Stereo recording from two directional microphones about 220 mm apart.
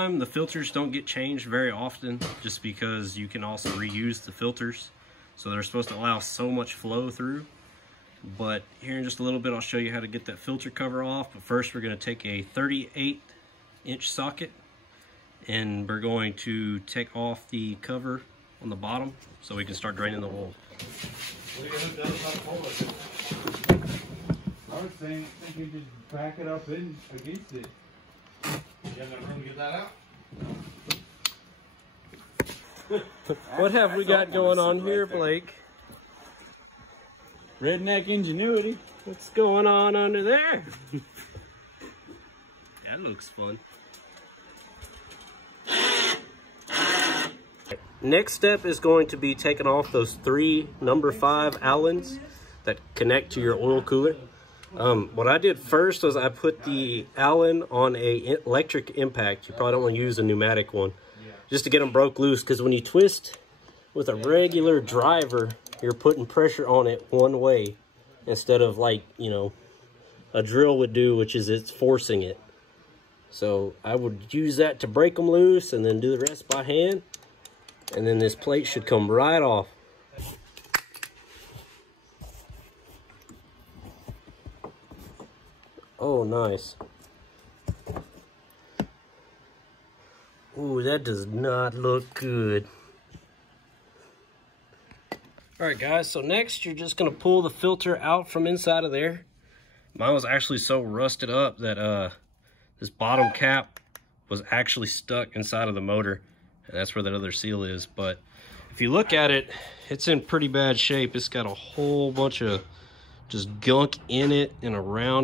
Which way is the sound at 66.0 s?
30° left (ahead or behind).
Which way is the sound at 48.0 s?
15° left (ahead or behind).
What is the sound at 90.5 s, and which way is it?
Speech, 15° left (ahead or behind).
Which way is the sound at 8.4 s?
10° right (ahead or behind).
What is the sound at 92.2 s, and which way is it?
Speech, 10° left (ahead or behind).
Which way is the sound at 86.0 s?
25° left (ahead or behind).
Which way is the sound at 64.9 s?
30° left (ahead or behind).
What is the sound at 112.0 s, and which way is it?
Speech, centre (ahead or behind).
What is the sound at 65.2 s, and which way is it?
Speech, 5° left (ahead or behind).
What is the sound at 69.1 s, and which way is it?
Speech, 30° left (ahead or behind).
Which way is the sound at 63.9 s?
15° left (ahead or behind).